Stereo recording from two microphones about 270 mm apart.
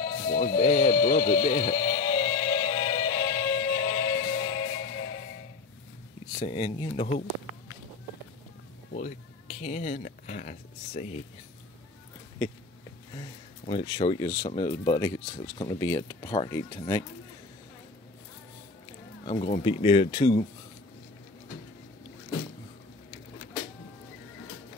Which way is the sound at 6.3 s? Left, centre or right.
Centre.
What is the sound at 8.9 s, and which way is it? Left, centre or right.
Speech, left.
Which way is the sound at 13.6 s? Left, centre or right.
Centre.